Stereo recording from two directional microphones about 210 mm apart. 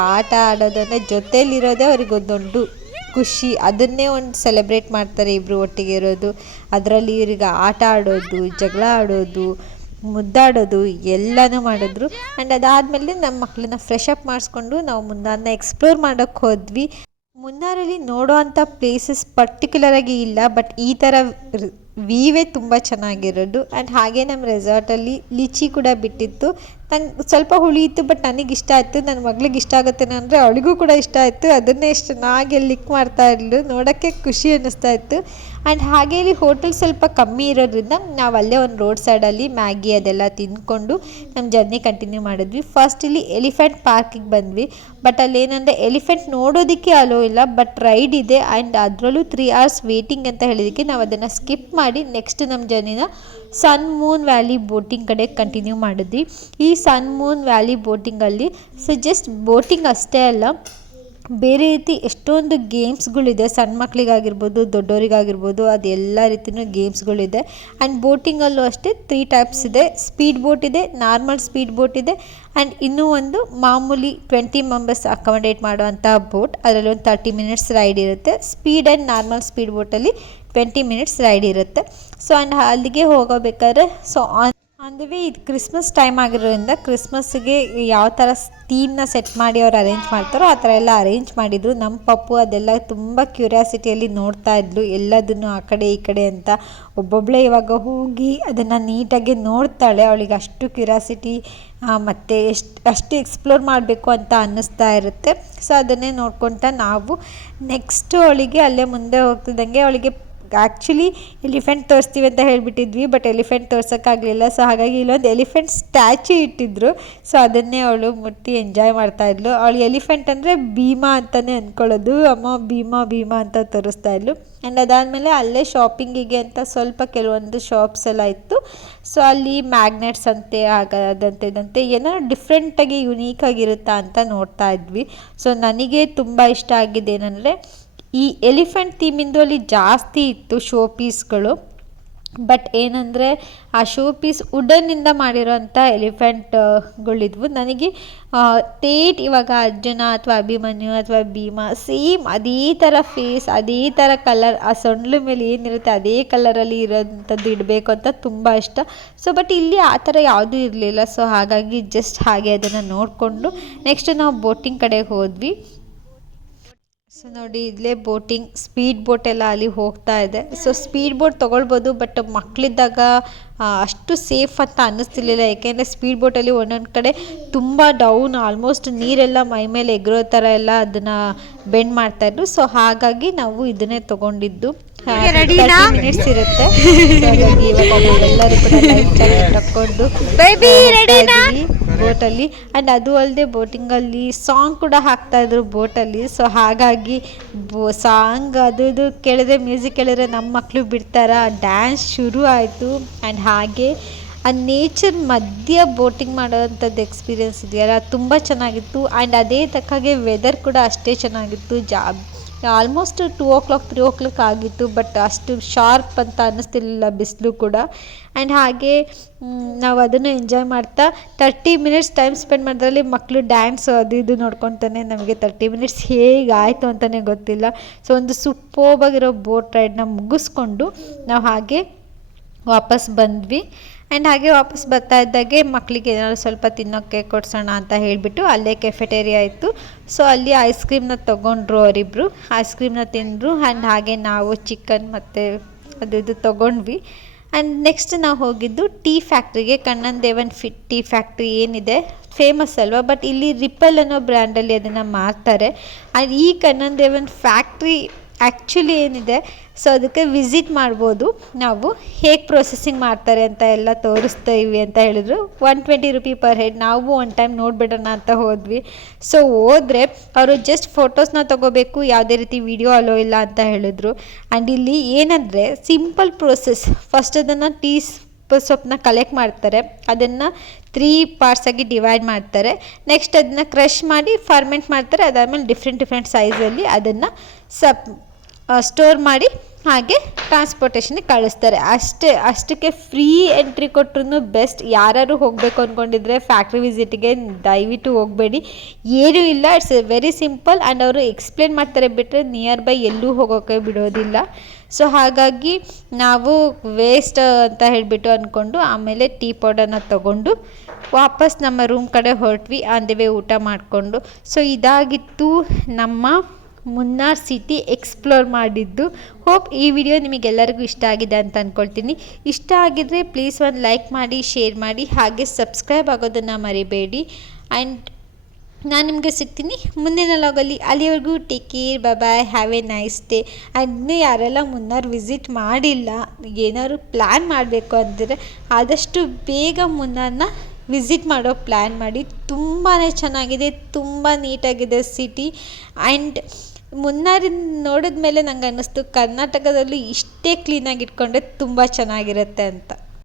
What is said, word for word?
ಆಟ ಆಡೋದನ್ನ ಜೊತೆಲಿರೋದೇ ಅವ್ರಿಗೆ ದೊಡ್ಡ ಖುಷಿ. ಅದನ್ನೇ ಒಂದು ಸೆಲೆಬ್ರೇಟ್ ಮಾಡ್ತಾರೆ ಇಬ್ಬರು ಒಟ್ಟಿಗೆ ಇರೋದು. ಅದರಲ್ಲಿ ಇವ್ರಿಗೆ ಆಟ ಆಡೋದು, ಜಗಳ ಆಡೋದು, ಮುದ್ದಾಡೋದು ಎಲ್ಲನೂ ಮಾಡಿದ್ರು. ಆ್ಯಂಡ್ ಅದಾದಮೇಲೆ ನಮ್ಮ ಮಕ್ಕಳನ್ನ ಫ್ರೆಶ್ ಅಪ್ ಮಾಡಿಸ್ಕೊಂಡು ನಾವು ಮುನ್ನಾರನ್ನ ಎಕ್ಸ್ಪ್ಲೋರ್ ಮಾಡೋಕ್ಕೆ ಹೋದ್ವಿ. ಮುನ್ನಾರಲ್ಲಿ ನೋಡೋ ಅಂಥ ಪ್ಲೇಸಸ್ ಪರ್ಟಿಕ್ಯುಲರಾಗಿ ಇಲ್ಲ, ಬಟ್ ಈ ಥರ ವೀವೇ ತುಂಬ ಚೆನ್ನಾಗಿರೋದು. ಆ್ಯಂಡ್ ಹಾಗೆ ನಮ್ಮ ರೆಸಾರ್ಟಲ್ಲಿ ಲಿಚಿ ಕೂಡ ಬಿಟ್ಟಿತ್ತು. ನಂಗೆ ಸ್ವಲ್ಪ ಹುಳಿ ಇತ್ತು, ಬಟ್ ನನಗೆ ಇಷ್ಟ ಆಯಿತು. ನನ್ನ ಮಗಳಿಗೆ ಇಷ್ಟ ಆಗುತ್ತೇನೆ ಅಂದರೆ ಅವಳಿಗೂ ಕೂಡ ಇಷ್ಟ ಆಯಿತು. ಅದನ್ನೇ ಎಷ್ಟು ಚೆನ್ನಾಗಿ ಲಿಕ್ ಮಾಡ್ತಾ ಇರಲು, ನೋಡೋಕ್ಕೆ ಖುಷಿ ಅನ್ನಿಸ್ತಾ ಇತ್ತು. ಆ್ಯಂಡ್ ಹಾಗೆ ಇಲ್ಲಿ ಹೋಟೆಲ್ ಸ್ವಲ್ಪ ಕಮ್ಮಿ ಇರೋದ್ರಿಂದ ನಾವು ಅಲ್ಲೇ ಒಂದು ರೋಡ್ ಸೈಡಲ್ಲಿ ಮ್ಯಾಗಿ ಅದೆಲ್ಲ ತಿಂದ್ಕೊಂಡು ನಮ್ಮ ಜರ್ನಿ ಕಂಟಿನ್ಯೂ ಮಾಡಿದ್ವಿ. ಫಸ್ಟ್ ಇಲ್ಲಿ ಎಲಿಫೆಂಟ್ ಪಾರ್ಕಿಗೆ ಬಂದ್ವಿ. ಬಟ್ ಅಲ್ಲೇನಂದರೆ ಎಲಿಫೆಂಟ್ ನೋಡೋದಕ್ಕೆ ಅಲೋ ಇಲ್ಲ, ಬಟ್ ರೈಡ್ ಇದೆ. ಆ್ಯಂಡ್ ಅದರಲ್ಲೂ ತ್ರೀ ಅವರ್ಸ್ ವೇಟಿಂಗ್ ಅಂತ ಹೇಳಿದಕ್ಕೆ ನಾವು ಅದನ್ನು ಸ್ಕಿಪ್ ಮಾಡಿ ನೆಕ್ಸ್ಟ್ ನಮ್ಮ ಜರ್ನಿನ ಸನ್ ಮೂನ್ ವ್ಯಾಲಿ ಬೋಟಿಂಗ್ ಕಡೆ ಕಂಟಿನ್ಯೂ ಮಾಡಿದ್ವಿ. ಈ sun moon valley ಬೋಟಿಂಗಲ್ಲಿ so just boating ಅಷ್ಟೇ ಅಲ್ಲ, ಬೇರೆ ರೀತಿ ಎಷ್ಟೊಂದು ಗೇಮ್ಸ್ಗಳಿದೆ. ಸಣ್ಣ ಮಕ್ಕಳಿಗಾಗಿರ್ಬೋದು, ದೊಡ್ಡವರಿಗಾಗಿರ್ಬೋದು, ಅದೆಲ್ಲ ರೀತಿಯೂ ಗೇಮ್ಸ್ಗಳಿದೆ. ಆ್ಯಂಡ್ ಬೋಟಿಂಗಲ್ಲೂ ಅಷ್ಟೇ ತ್ರೀ ಟೈಪ್ಸ್ ಇದೆ. ಸ್ಪೀಡ್ ಬೋಟ್ ಇದೆ, ನಾರ್ಮಲ್ ಸ್ಪೀಡ್ ಬೋಟ್ ಇದೆ, ಆ್ಯಂಡ್ ಇನ್ನೂ ಒಂದು ಮಾಮೂಲಿ ಟ್ವೆಂಟಿ ಮೆಂಬರ್ಸ್ ಅಕಾಮಡೇಟ್ ಮಾಡುವಂಥ ಬೋಟ್. ಅದರಲ್ಲಿ ಒಂದು ತರ್ಟಿ ಮಿನಿಟ್ಸ್ ರೈಡ್ ಇರುತ್ತೆ. Speed and normal speed ಬೋಟಲ್ಲಿ twenty minutes ride ಇರುತ್ತೆ. ಸೊ ಆ್ಯಂಡ್ ಅಲ್ಲಿಗೆ ಹೋಗಬೇಕಾದ್ರೆ so on on the way ಇದು ಕ್ರಿಸ್ಮಸ್ ಟೈಮ್ ಆಗಿರೋದ್ರಿಂದ ಕ್ರಿಸ್ಮಸ್ಗೆ ಯಾವ ಥರ ಥೀಮ್ನ ಸೆಟ್ ಮಾಡಿ ಅವ್ರು ಅರೇಂಜ್ ಮಾಡ್ತಾರೋ ಆ ಥರ ಎಲ್ಲ ಅರೇಂಜ್ ಮಾಡಿದರು. ನಮ್ಮ ಪಪ್ಪು ಅದೆಲ್ಲ ತುಂಬ ಕ್ಯೂರಿಯಾಸಿಟಿಯಲ್ಲಿ ನೋಡ್ತಾ ಇದ್ಲು ಎಲ್ಲದನ್ನು ಆ ಕಡೆ ಈ ಕಡೆ ಅಂತ. ಒಬ್ಬೊಬ್ಬಳೇ ಇವಾಗ ಹೋಗಿ ಅದನ್ನು ನೀಟಾಗಿ ನೋಡ್ತಾಳೆ. ಅವಳಿಗೆ ಅಷ್ಟು ಕ್ಯೂರಿಯಾಸಿಟಿ ಮತ್ತು ಎಷ್ಟು ಅಷ್ಟು ಎಕ್ಸ್ಪ್ಲೋರ್ ಮಾಡಬೇಕು ಅಂತ ಅನ್ನಿಸ್ತಾ ಇರುತ್ತೆ. ಸೊ ಅದನ್ನೇ ನೋಡ್ಕೊತ ನಾವು ನೆಕ್ಸ್ಟು ಅವಳಿಗೆ ಅಲ್ಲೇ ಮುಂದೆ ಹೋಗ್ತಿದ್ದಂಗೆ ಅವಳಿಗೆ ಆ್ಯಕ್ಚುಲಿ ಎಲಿಫೆಂಟ್ ತೋರಿಸ್ತೀವಿ ಅಂತ ಹೇಳಿಬಿಟ್ಟಿದ್ವಿ, ಬಟ್ ಎಲಿಫೆಂಟ್ ತೋರ್ಸೋಕ್ಕಾಗಲಿಲ್ಲ. ಸೊ ಹಾಗಾಗಿ ಇಲ್ಲೊಂದು ಎಲಿಫೆಂಟ್ ಸ್ಟ್ಯಾಚ್ಯೂ ಇಟ್ಟಿದ್ರು. ಸೊ ಅದನ್ನೇ ಅವಳು ಮುಟ್ಟಿ ಎಂಜಾಯ್ ಮಾಡ್ತಾಯಿದ್ಲು. ಅವಳು ಎಲಿಫೆಂಟ್ ಅಂದರೆ ಭೀಮಾ ಅಂತಲೇ ಅಂದ್ಕೊಳ್ಳೋದು. ಅಮ್ಮ ಭೀಮಾ ಭೀಮಾ ಅಂತ ತೋರಿಸ್ತಾ ಇದ್ಲು. ಆ್ಯಂಡ್ ಅದಾದಮೇಲೆ ಅಲ್ಲೇ ಶಾಪಿಂಗಿಗೆ ಅಂತ ಸ್ವಲ್ಪ ಕೆಲವೊಂದು ಶಾಪ್ಸ್ ಎಲ್ಲ ಇತ್ತು. ಸೊ ಅಲ್ಲಿ ಮ್ಯಾಗ್ನೆಟ್ಸ್ ಅಂತೆ ಆಗದಂತೆ ಇದಂತೆ ಏನೋ ಡಿಫ್ರೆಂಟಾಗಿ ಯುನೀಕಾಗಿರುತ್ತಾ ಅಂತ ನೋಡ್ತಾ ಇದ್ವಿ. ಸೊ ನನಗೆ ತುಂಬ ಇಷ್ಟ ಆಗಿದೆ ಏನಂದರೆ ಈ ಎಲಿಫೆಂಟ್ ಥೀಮಿಂದು ಅಲ್ಲಿ ಜಾಸ್ತಿ ಇತ್ತು ಶೋ ಪೀಸ್ಗಳು. ಬಟ್ ಏನಂದರೆ ಆ ಶೋ ಪೀಸ್ ವುಡನ್ನಿಂದ ಮಾಡಿರೋಂಥ ಎಲಿಫೆಂಟ್ಗಳಿದ್ವು. ನನಗೆ ಟೇಟ್ ಇವಾಗ ಅರ್ಜುನ ಅಥವಾ ಅಭಿಮನ್ಯು ಅಥವಾ ಭೀಮಾ ಸೇಮ್ ಅದೇ ಥರ ಫೇಸ್, ಅದೇ ಥರ ಕಲರ್, ಆ ಸೊಂಡ್ಲ ಮೇಲೆ ಏನಿರುತ್ತೆ ಅದೇ ಕಲರಲ್ಲಿ ಇರೋಂಥದ್ದು ಇಡಬೇಕು ಅಂತ ತುಂಬ ಇಷ್ಟ. ಸೊ ಬಟ್ ಇಲ್ಲಿ ಆ ಥರ ಯಾವುದೂ ಇರಲಿಲ್ಲ. ಸೊ ಹಾಗಾಗಿ ಜಸ್ಟ್ ಹಾಗೆ ಅದನ್ನು ನೋಡಿಕೊಂಡು ನೆಕ್ಸ್ಟ್ ನಾವು ಬೋಟಿಂಗ್ ಕಡೆಗೆ ಹೋದ್ವಿ. ಸೊ ನೋಡಿ ಇಲ್ಲೇ ಬೋಟಿಂಗ್ ಸ್ಪೀಡ್ ಬೋಟ್ ಎಲ್ಲ ಅಲ್ಲಿ ಹೋಗ್ತಾ ಇದೆ. ಸೊ ಸ್ಪೀಡ್ ಬೋಟ್ ತೊಗೊಳ್ಬೋದು, ಬಟ್ ಮಕ್ಕಳಿದ್ದಾಗ ಅಷ್ಟು ಸೇಫ್ ಅಂತ ಅನ್ನಿಸ್ತಿರ್ಲಿಲ್ಲ. ಯಾಕೆಂದರೆ ಸ್ಪೀಡ್ ಬೋಟಲ್ಲಿ ಒಂದೊಂದು ಕಡೆ ತುಂಬ ಡೌನ್, ಆಲ್ಮೋಸ್ಟ್ ನೀರೆಲ್ಲ ಮೈ ಮೇಲೆ ಎಗರೋ ಥರ ಎಲ್ಲ ಅದನ್ನು ಬೆಂಡ್ ಮಾಡ್ತಾ ಇದ್ರು. ಸೊ ಹಾಗಾಗಿ ನಾವು ಇದನ್ನೇ ತಗೊಂಡಿದ್ದು. ತರ್ಟಿ ಮಿನಿಟ್ಸ್ ಇರುತ್ತೆ. ಹಾಗಾಗಿ ಇವಾಗ ನಾವೆಲ್ಲರೂ ಕೂಡ ಲೈಫ್ ಜಾಕೆಟ್ ಹಾಕೊಂಡು ಬೋಟಲ್ಲಿ. ಆ್ಯಂಡ್ ಅದು ಅಲ್ಲದೆ ಬೋಟಿಂಗಲ್ಲಿ ಸಾಂಗ್ ಕೂಡ ಹಾಕ್ತಾ ಇದ್ರು ಬೋಟಲ್ಲಿ. ಸೊ ಹಾಗಾಗಿ ಬೋ ಸಾಂಗ್ ಅದು ಇದು ಕೇಳಿದ್ರೆ, ಮ್ಯೂಸಿಕ್ ಕೇಳಿದ್ರೆ ನಮ್ಮ ಮಕ್ಕಳು ಬಿಡ್ತಾರ, ಡ್ಯಾನ್ಸ್ ಶುರು ಆಯಿತು. ಆ್ಯಂಡ್ ಹಾಗೆ ಆ ನೇಚರ್ ಮಧ್ಯ ಬೋಟಿಂಗ್ ಮಾಡೋವಂಥದ್ದು ಎಕ್ಸ್ಪೀರಿಯೆನ್ಸ್ ಇದೆಯಲ್ಲ, ತುಂಬ ಚೆನ್ನಾಗಿತ್ತು. ಆ್ಯಂಡ್ ಅದೇ ತಕ್ಕಾಗೆ ವೆದರ್ ಕೂಡ ಅಷ್ಟೇ ಚೆನ್ನಾಗಿತ್ತು. ಜಾ ಆಲ್ಮೋಸ್ಟ್ ಟೂ ಓ ಕ್ಲಾಕ್ ತ್ರೀ ಓ ಕ್ಲಾಕ್ ಆಗಿತ್ತು, ಬಟ್ ಅಷ್ಟು ಶಾರ್ಪ್ ಅಂತ ಅನ್ನಿಸ್ತಿರ್ಲಿಲ್ಲ ಬಿಸಿಲು ಕೂಡ. ಆ್ಯಂಡ್ ಹಾಗೆ ನಾವು ಅದನ್ನು ಎಂಜಾಯ್ ಮಾಡ್ತಾ ತರ್ಟಿ ಮಿನಿಟ್ಸ್ ಟೈಮ್ ಸ್ಪೆಂಡ್ ಮಾಡೋದ್ರಲ್ಲಿ ಮಕ್ಕಳು ಡ್ಯಾನ್ಸ್ ಅದು ಇದು ನೋಡ್ಕೊತಾನೆ ನಮಗೆ ತರ್ಟಿ ಮಿನಿಟ್ಸ್ ಹೇಗೆ ಆಯಿತು ಅಂತಲೇ ಗೊತ್ತಿಲ್ಲ. ಸೊ ಒಂದು ಸೂಪರ್ಬಾಗಿರೋ ಬೋಟ್ ರೈಡ್ನ ಮುಗಿಸ್ಕೊಂಡು ನಾವು ಹಾಗೆ ವಾಪಸ್ ಬಂದ್ವಿ. ಆ್ಯಂಡ್ ಹಾಗೆ ವಾಪಸ್ ಬರ್ತಾ ಇದ್ದಾಗೆ ಮಕ್ಕಳಿಗೆ ಏನಾದ್ರು ಸ್ವಲ್ಪ ತಿನ್ನೋಕ್ಕೆ ಕೊಡ್ಸೋಣ ಅಂತ ಹೇಳಿಬಿಟ್ಟು ಅಲ್ಲೇ ಕೆಫೆಟೇರಿಯಾ ಇತ್ತು. ಸೊ ಅಲ್ಲಿ ಐಸ್ ಕ್ರೀಮ್ನ ತೊಗೊಂಡ್ರು ಅವರಿಬ್ಬರು, ಐಸ್ ಕ್ರೀಮ್ನ ತಿಂದರು. ಆ್ಯಂಡ್ ಹಾಗೆ ನಾವು ಚಿಕನ್ ಮತ್ತು ಅದು ಇದು ತೊಗೊಂಡ್ವಿ. ಆ್ಯಂಡ್ ನೆಕ್ಸ್ಟ್ ನಾವು ಹೋಗಿದ್ದು tea ಫ್ಯಾಕ್ಟ್ರಿಗೆ. Kannan Devan fit tea factory ಏನಿದೆ ಫೇಮಸ್ ಅಲ್ವಾ, ಬಟ್ ಇಲ್ಲಿ ರಿಪಲ್ ಅನ್ನೋ ಬ್ರ್ಯಾಂಡಲ್ಲಿ ಅದನ್ನು ಮಾರ್ತಾರೆ. ಆ್ಯಂಡ್ ಈ ಕಣ್ಣನ್ ದೇವನ್ ಫ್ಯಾಕ್ಟ್ರಿ ಆ್ಯಕ್ಚುಲಿ ಏನಿದೆ, ಸೊ ಅದಕ್ಕೆ ವಿಸಿಟ್ ಮಾಡ್ಬೋದು ನಾವು. ಹೇಗೆ ಪ್ರೊಸೆಸಿಂಗ್ ಮಾಡ್ತಾರೆ ಅಂತ ಎಲ್ಲ ತೋರಿಸ್ತೀವಿ ಅಂತ ಹೇಳಿದ್ರು. One twenty rupee per head. ನಾವು ಒನ್ ಟೈಮ್ ನೋಡಿಬಿಡೋಣ ಅಂತ ಹೋದ್ವಿ. ಸೊ ಹೋದರೆ ಅವರು ಜಸ್ಟ್ ಫೋಟೋಸ್ನ ತೊಗೋಬೇಕು, ಯಾವುದೇ ರೀತಿ ವಿಡಿಯೋ ಅಲೋ ಇಲ್ಲ ಅಂತ ಹೇಳಿದ್ರು. ಆ್ಯಂಡ್ ಇಲ್ಲಿ ಏನಂದರೆ ಸಿಂಪಲ್ ಪ್ರೋಸೆಸ್. ಫಸ್ಟ್ ಅದನ್ನು ಟೀ ಸೊಪ್ಪನ್ನ ಕಲೆಕ್ಟ್ ಮಾಡ್ತಾರೆ, ಅದನ್ನು ತ್ರೀ ಪಾರ್ಟ್ಸಾಗಿ ಡಿವೈಡ್ ಮಾಡ್ತಾರೆ. ನೆಕ್ಸ್ಟ್ ಅದನ್ನು ಕ್ರಷ್ ಮಾಡಿ ಫರ್ಮೆಂಟ್ ಮಾಡ್ತಾರೆ. ಅದಾದಮೇಲೆ ಡಿಫ್ರೆಂಟ್ ಡಿಫ್ರೆಂಟ್ ಸೈಜಲ್ಲಿ ಅದನ್ನು ಸಪ್ ಸ್ಟೋರ್ ಮಾಡಿ ಹಾಗೆ ಟ್ರಾನ್ಸ್ಪೋರ್ಟೇಷನ್ಗೆ ಕಳಿಸ್ತಾರೆ. ಅಷ್ಟೇ. ಅಷ್ಟಕ್ಕೆ ಫ್ರೀ ಎಂಟ್ರಿ ಕೊಟ್ಟರು ಬೆಸ್ಟ್. ಯಾರು ಹೋಗಬೇಕು ಅಂದ್ಕೊಂಡಿದ್ರೆ ಫ್ಯಾಕ್ಟ್ರಿ ವಿಸಿಟ್ಗೆ ದಯವಿಟ್ಟು ಹೋಗಬೇಡಿ, ಏನೂ ಇಲ್ಲ. It's very simple. ಆ್ಯಂಡ್ ಅವರು ಎಕ್ಸ್ಪ್ಲೇನ್ ಮಾಡ್ತಾರೆ ಬಿಟ್ಟರೆ ನಿಯರ್ ಬೈ ಎಲ್ಲೂ ಹೋಗೋಕ್ಕೆ ಬಿಡೋದಿಲ್ಲ. ಸೊ ಹಾಗಾಗಿ ನಾವು ವೇಸ್ಟ್ ಅಂತ ಹೇಳಿಬಿಟ್ಟು ಅಂದ್ಕೊಂಡು ಆಮೇಲೆ ಟೀ ಪೌಡರ್ನ ತೊಗೊಂಡು ವಾಪಸ್ ನಮ್ಮ ರೂಮ್ ಕಡೆ ಹೊರಟ್ವಿ. ಅಂದೇವೆ ಊಟ ಮಾಡಿಕೊಂಡು. ಸೊ ಇದಾಗಿತ್ತು ನಮ್ಮ ಮುನ್ನಾರ್ ಸಿಟಿ ಎಕ್ಸ್ಪ್ಲೋರ್ ಮಾಡಿದ್ದು. ಹೋಪ್ ಈ ವಿಡಿಯೋ ನಿಮಗೆಲ್ಲರಿಗೂ ಇಷ್ಟ ಆಗಿದೆ ಅಂತ ಅಂದ್ಕೊಳ್ತೀನಿ. ಇಷ್ಟ ಆಗಿದ್ದರೆ ಪ್ಲೀಸ್ ಒಂದು ಲೈಕ್ ಮಾಡಿ, ಶೇರ್ ಮಾಡಿ, ಹಾಗೆ ಸಬ್ಸ್ಕ್ರೈಬ್ ಆಗೋದನ್ನು ಮರಿಬೇಡಿ. ಆ್ಯಂಡ್ ನಾನು ನಿಮಗೆ ಸಿಗ್ತೀನಿ ಮುಂದಿನ ಲಾಗಲ್ಲಿ. ಅಲ್ಲಿವರೆಗೂ take care, bye bye, have A nice day. And ಇನ್ನೂ ಯಾರೆಲ್ಲ ಮುನ್ನಾರ್ ವಿಸಿಟ್ ಮಾಡಿಲ್ಲ, ಏನಾದ್ರು ಪ್ಲ್ಯಾನ್ ಮಾಡಬೇಕು ಅಂದರೆ ಆದಷ್ಟು ಬೇಗ ಮುನ್ನಾರ್ನ ವಿಸಿಟ್ ಮಾಡೋ ಪ್ಲ್ಯಾನ್ ಮಾಡಿ. ತುಂಬಾ ಚೆನ್ನಾಗಿದೆ, ತುಂಬ ನೀಟಾಗಿದೆ ಸಿಟಿ. ಆ್ಯಂಡ್ ಮುನ್ನಾರಿನ ನೋಡಿದ ಮೇಲೆ ನಂಗೆ ಅನ್ನಿಸ್ತು ಕರ್ನಾಟಕದಲ್ಲೂ ಇಷ್ಟೇ ಕ್ಲೀನಾಗಿ ಇಟ್ಕೊಂಡ್ರೆ ತುಂಬ ಚೆನ್ನಾಗಿರುತ್ತೆ ಅಂತ.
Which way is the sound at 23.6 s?
40° right (ahead or behind).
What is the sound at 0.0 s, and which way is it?
A woman's voice, 35° right (ahead or behind).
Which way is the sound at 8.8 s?
35° right (ahead or behind).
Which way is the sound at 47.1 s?
35° right (ahead or behind).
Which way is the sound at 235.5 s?
35° right (ahead or behind).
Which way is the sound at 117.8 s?
30° right (ahead or behind).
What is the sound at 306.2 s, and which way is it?
A woman's voice, 35° right (ahead or behind).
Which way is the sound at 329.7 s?
25° right (ahead or behind).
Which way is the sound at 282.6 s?
35° right (ahead or behind).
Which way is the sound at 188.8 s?
20° left (ahead or behind).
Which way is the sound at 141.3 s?
30° right (ahead or behind).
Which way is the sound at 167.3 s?
30° right (ahead or behind).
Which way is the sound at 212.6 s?
30° right (ahead or behind).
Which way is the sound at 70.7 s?
35° right (ahead or behind).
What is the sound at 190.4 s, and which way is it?
Speech, 10° left (ahead or behind).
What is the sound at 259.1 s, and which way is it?
A woman's voice, 35° right (ahead or behind).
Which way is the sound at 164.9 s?
30° right (ahead or behind).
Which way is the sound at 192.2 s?
30° right (ahead or behind).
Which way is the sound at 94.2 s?
35° right (ahead or behind).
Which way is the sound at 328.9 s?
25° right (ahead or behind).